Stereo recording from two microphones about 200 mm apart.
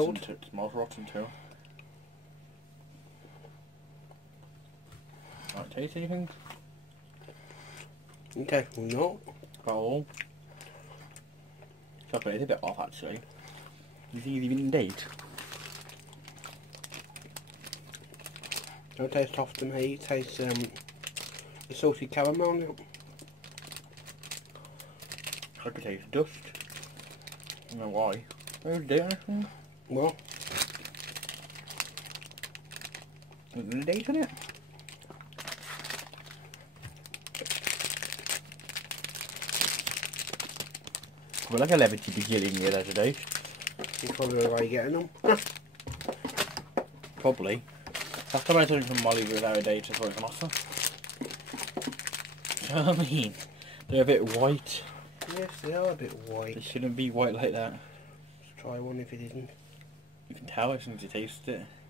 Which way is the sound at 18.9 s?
40° left (ahead or behind).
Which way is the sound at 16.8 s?
40° right (ahead or behind).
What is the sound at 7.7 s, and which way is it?
Tick-tock, 40° left (ahead or behind).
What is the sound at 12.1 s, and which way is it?
Speech, 35° right (ahead or behind).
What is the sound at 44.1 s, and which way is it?
Speech, 40° left (ahead or behind).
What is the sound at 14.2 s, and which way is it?
Speech, 25° right (ahead or behind).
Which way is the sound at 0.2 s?
35° right (ahead or behind).